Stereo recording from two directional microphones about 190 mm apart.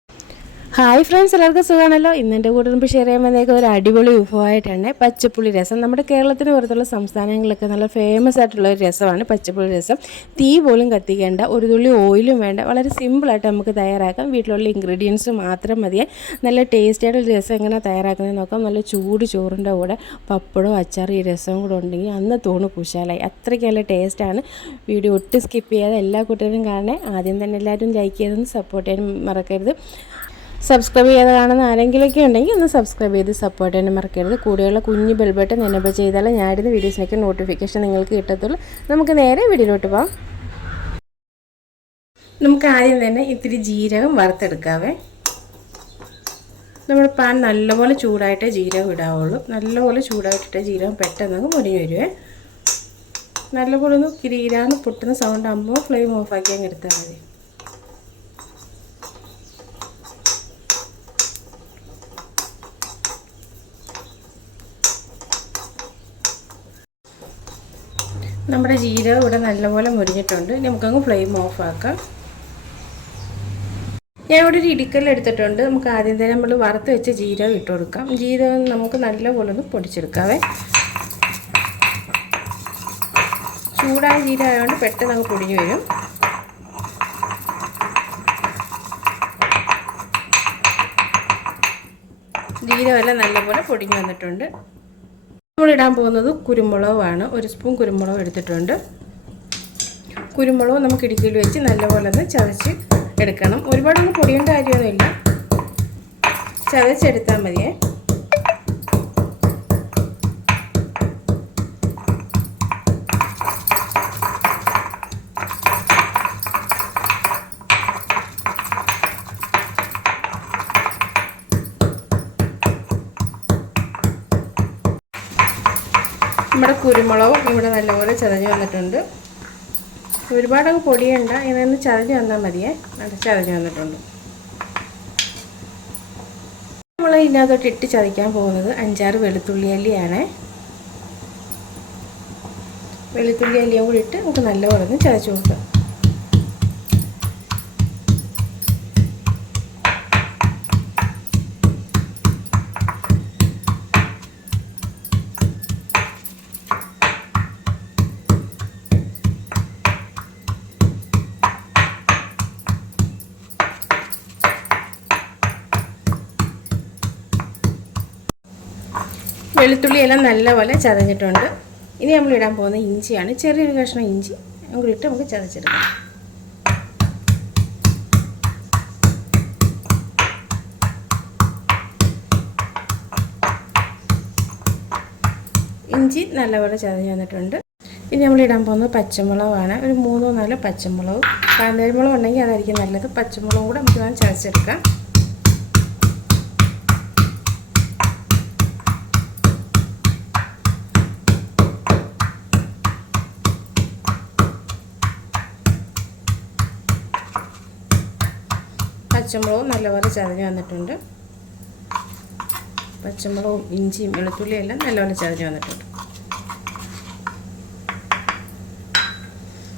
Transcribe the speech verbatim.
Hi friends, എല്ലാവർക്കും സുഖമാണല്ലോ. ഇന്നെൻ്റെ കൂടെ മുമ്പ് ഷെയർ ചെയ്യാൻ വന്നേക്ക് ഒരു അടിപൊളി വിഭവമായിട്ടാണ് പച്ചപ്പുളി രസം. നമ്മുടെ കേരളത്തിന് പുറത്തുള്ള സംസ്ഥാനങ്ങളിലൊക്കെ നല്ല ഫേമസ് ആയിട്ടുള്ള ഒരു രസമാണ് പച്ചപ്പുളി രസം. തീ പോലും കത്തിക്കേണ്ട, ഒരു തുള്ളി ഓയിലും വേണ്ട, വളരെ സിമ്പിളായിട്ട് നമുക്ക് തയ്യാറാക്കാം. വീട്ടിലുള്ള ഇൻഗ്രീഡിയൻസ് മാത്രം മതിയെ. നല്ല ടേസ്റ്റി ആയിട്ടുള്ള രസം എങ്ങനെ തയ്യാറാക്കുന്നത് നോക്കാം. നല്ല ചൂട് ചോറിൻ്റെ കൂടെ പപ്പടവും അച്ചാറും ഈ രസവും കൂടെ ഉണ്ടെങ്കിൽ അന്ന് തൂണ് കുശാലായി. അത്രയ്ക്ക് നല്ല ടേസ്റ്റാണ്. വീഡിയോ ഒട്ടും സ്കിപ്പ് ചെയ്യാതെ എല്ലാ കൂട്ടുകാരും കാണണേ. ആദ്യം തന്നെ എല്ലാവരും ലൈക്ക് ചെയ്തൊന്ന് സപ്പോർട്ട് ചെയ്യാൻ മറക്കരുത്. സബ്സ്ക്രൈബ് ചെയ്യാതെ കാണുന്ന ആരെങ്കിലുമൊക്കെ ഉണ്ടെങ്കിൽ ഒന്ന് സബ്സ്ക്രൈബ് ചെയ്ത് സപ്പോർട്ട് ചെയ്യാൻ മറക്കരുത്. കൂടെയുള്ള കുഞ്ഞ് ബെൽ ബട്ടൺ എനേബിൾ ചെയ്താൽ ഞാനിടുന്ന വീഡിയോസിനൊക്കെ നോട്ടിഫിക്കേഷൻ നിങ്ങൾക്ക് കിട്ടത്തുള്ളൂ. നമുക്ക് നേരെ വീഡിയോയിലോട്ട് പോകാം. നമുക്ക് ആദ്യം തന്നെ ഇത്തിരി ജീരകം വറുത്തെടുക്കാവേ. നമ്മുടെ പാൻ നല്ലപോലെ ചൂടായിട്ടേ ജീരകം ഇടാവുള്ളൂ. നല്ലപോലെ ചൂടായിട്ടിട്ട് ജീരകം പെട്ടെന്ന് മുരിഞ്ഞ് വരുവേ. നല്ലപോലെ ഒന്ന് കിരീരാന്ന് പൊട്ടുന്ന സൗണ്ട് ആകുമ്പോൾ ഫ്ലെയിം ഓഫാക്കി അങ്ങ് എടുത്താൽ മതി. നമ്മുടെ ജീരകം ഇവിടെ നല്ലപോലെ മുരിഞ്ഞിട്ടുണ്ട്. നമുക്കങ്ങ് ഫ്ലെയിം ഓഫാക്കാം. ഞാൻ ഇവിടെ ഒരു ഇടിക്കല്ല് എടുത്തിട്ടുണ്ട്. നമുക്ക് ആദ്യം തന്നെ നമ്മൾ വറുത്ത് വെച്ച് ജീരകം ഇട്ട് കൊടുക്കാം. ജീരകം നമുക്ക് നല്ലപോലെ ഒന്ന് പൊടിച്ചെടുക്കാവേ. ചൂടായ ജീരകം ആയതുകൊണ്ട് പെട്ടെന്ന് അങ്ങ് പൊടിഞ്ഞു വരും. ജീരകമെല്ലാം നല്ലപോലെ പൊടിഞ്ഞു വന്നിട്ടുണ്ട്. നമ്മളിടാൻ പോകുന്നത് കുരുമുളകാണ്. ഒരു സ്പൂൺ കുരുമുളക് എടുത്തിട്ടുണ്ട്. കുരുമുളക് നമുക്ക് ഇടുക്കിയിൽ വെച്ച് നല്ലപോലെ ഒന്ന് ചതച്ച് എടുക്കണം. ഒരുപാടൊന്നും പൊടിയേണ്ട കാര്യമൊന്നുമില്ല, ചതച്ചെടുത്താൽ മതിയേ. നമ്മുടെ കുരുമുളകും ഇവിടെ നല്ലപോലെ ചതഞ്ഞ് വന്നിട്ടുണ്ട്. ഒരുപാടൊക്കെ പൊടിയണ്ട, ഇതൊന്ന് ചതഞ്ഞ് വന്നാൽ മതിയേ. അത് ചതഞ്ഞ് വന്നിട്ടുണ്ട്. നമ്മൾ ഇതിനകത്തോട്ട് ഇട്ട് ചതയ്ക്കാൻ പോകുന്നത് അഞ്ചാറ് വെളുത്തുള്ളി അല്ലിയാണ്. വെളുത്തുള്ളി അല്ലിയും കൂടി ഇട്ട് നമുക്ക് നല്ലപോലെ ഒന്ന് ചതച്ച് കൊടുക്കാം. വെളുത്തുള്ളിയെല്ലാം നല്ലപോലെ ചതഞ്ഞിട്ടുണ്ട്. ഇനി നമ്മൾ ഇടാൻ പോകുന്ന ഇഞ്ചിയാണ്. ചെറിയൊരു കഷ്ണം ഇഞ്ചി കൂടി ഇട്ട് നമുക്ക് ചതച്ചെടുക്കാം. ഇഞ്ചി നല്ലപോലെ ചതഞ്ഞ് വന്നിട്ടുണ്ട്. ഇനി നമ്മൾ ഇടാൻ പോകുന്നത് പച്ചമുളകാണ്. ഒരു മൂന്നോ നാലോ പച്ചമുളക്. കാന്താരിമുളക് ഉണ്ടെങ്കിൽ അതായിരിക്കും നല്ലത്. പച്ചമുളകും കൂടെ നമുക്ക് വേണം ചതച്ചെടുക്കാം. പച്ചമുളകും നല്ലപോലെ ചതഞ്ഞ് വന്നിട്ടുണ്ട്. പച്ചമുളകും ഇഞ്ചിയും വെളുത്തുള്ളിയും എല്ലാം നല്ലപോലെ ചതഞ്ഞ് വന്നിട്ടുണ്ട്.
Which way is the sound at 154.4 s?
5° right (ahead or behind).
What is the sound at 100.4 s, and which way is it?
Speech, 55° left (ahead or behind).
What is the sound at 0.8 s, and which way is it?
A woman's voice, 50° left (ahead or behind).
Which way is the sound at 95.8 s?
60° left (ahead or behind).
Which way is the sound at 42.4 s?
60° left (ahead or behind).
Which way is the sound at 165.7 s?
5° right (ahead or behind).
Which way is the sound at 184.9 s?
5° right (ahead or behind).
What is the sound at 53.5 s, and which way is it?
A woman's voice, 60° left (ahead or behind).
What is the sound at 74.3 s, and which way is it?
A woman's voice, 60° left (ahead or behind).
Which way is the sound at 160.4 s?
5° right (ahead or behind).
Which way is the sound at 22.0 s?
30° left (ahead or behind).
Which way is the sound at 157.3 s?
5° right (ahead or behind).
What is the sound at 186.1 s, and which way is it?
A woman's voice, 50° left (ahead or behind).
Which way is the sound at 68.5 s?
65° left (ahead or behind).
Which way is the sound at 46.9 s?
60° left (ahead or behind).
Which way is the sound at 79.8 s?
55° left (ahead or behind).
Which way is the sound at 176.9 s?
5° right (ahead or behind).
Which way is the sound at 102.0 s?
55° left (ahead or behind).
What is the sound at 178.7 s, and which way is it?
Finger snapping, 5° right (ahead or behind).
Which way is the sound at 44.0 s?
60° left (ahead or behind).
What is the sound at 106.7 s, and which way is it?
Speech, 55° left (ahead or behind).